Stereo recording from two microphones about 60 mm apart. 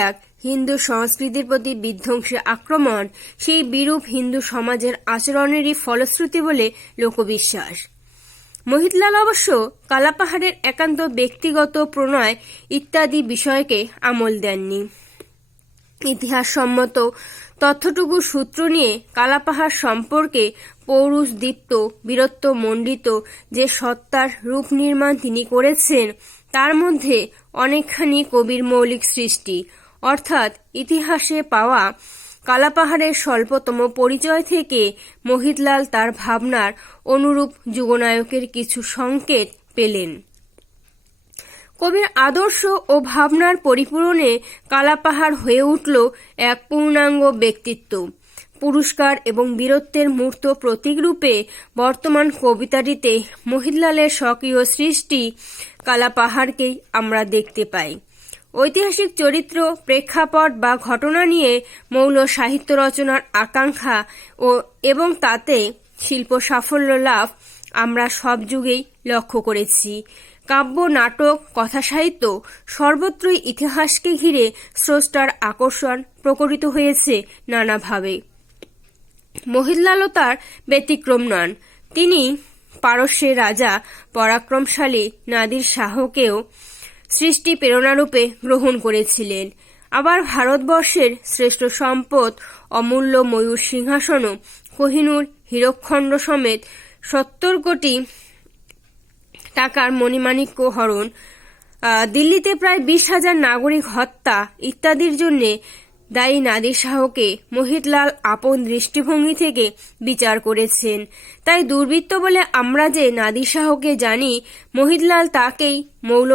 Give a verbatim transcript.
এক হিন্দু সংস্কৃতির প্রতি বিধ্বংসী আক্রমণ সেই বিরূপ হিন্দু সমাজের আচরণেরই ফলশ্রুতি বলে লোকবিশ্বাস। মোহিতলাল অবশ্য কালাপাহাড়ের একান্ত ব্যক্তিগত প্রণয় ইত্যাদি বিষয়কে আমল দেননি। ইতিহাসসম্মত তথ্যটুকু সূত্র নিয়ে কালাপাহাড় সম্পর্কে পৌরুষদীপ্ত বীরত্বমণ্ডিত যে সত্তার রূপ নির্মাণ তিনি করেছেন তার মধ্যে অনেকখানি কবির মৌলিক সৃষ্টি, অর্থাৎ ইতিহাসে পাওয়া কালাপাহাড়ের স্বল্পতম পরিচয় থেকে মোহিতলাল তার ভাবনার অনুরূপ যুগনায়কের কিছু সংকেত পেলেন। কবির আদর্শ ও ভাবনার পরিপূরণে কালাপাহাড় হয়ে উঠল এক পূর্ণাঙ্গ ব্যক্তিত্ব। পুরস্কার এবং বীরত্বের মূর্ত প্রতীকরূপে বর্তমান কবিতাটিতে মোহিতলালের স্বকীয় সৃষ্টি কালাপাহাড়কেই আমরা দেখতে পাই। ঐতিহাসিক চরিত্র, প্রেক্ষাপট বা ঘটনা নিয়ে মৌল সাহিত্য রচনার আকাঙ্ক্ষা ও এবং তাতে শিল্প সাফল্য লাভ আমরা সব যুগেই লক্ষ্য করেছি। কাব্য, নাটক, কথাসাহিত্য সর্বত্রই ইতিহাসকে ঘিরে স্রষ্টার আকর্ষণ প্রকটিত হয়েছে নানাভাবে। মোহিতলালও তার ব্যতিক্রম নন। তিনি পারস্যের রাজা পরাক্রমশালী নাদির শাহকেও সৃষ্টি প্রেরণারূপে গ্রহণ করেছিলেন। আবার ভারতবর্ষের শ্রেষ্ঠ সম্পদ অমূল্য ময়ূর সিংহাসনও কোহিনূর হীরকখণ্ড সমেত সত্তর কোটি টাকার মণিমাণিক্য হরণ, দিল্লিতে প্রায় বিশ হাজার নাগরিক হত্যা ইত্যাদির জন্য দায়ী নাদির শাহকে মোহিতলাল আপন দৃষ্টিভঙ্গি থেকে বিচার করেছেন। তাই দুর্বৃত্ত বলে আমরা যে নাদির শাহকে জানি, মোহিতলাল তাকেই মৌল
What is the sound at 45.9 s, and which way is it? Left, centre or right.
A woman's voice, centre.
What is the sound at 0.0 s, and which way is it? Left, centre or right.
A woman's voice, right.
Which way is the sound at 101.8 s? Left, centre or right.
Right.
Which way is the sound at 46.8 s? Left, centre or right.
Centre.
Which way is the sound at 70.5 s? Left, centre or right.
Centre.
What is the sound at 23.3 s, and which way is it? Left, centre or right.
A woman's voice, right.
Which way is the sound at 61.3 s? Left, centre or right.
Right.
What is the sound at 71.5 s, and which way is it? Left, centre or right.
A woman's voice, right.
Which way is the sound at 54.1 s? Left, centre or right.
Centre.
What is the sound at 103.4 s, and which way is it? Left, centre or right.
Speech, right.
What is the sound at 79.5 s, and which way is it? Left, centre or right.
Speech, centre.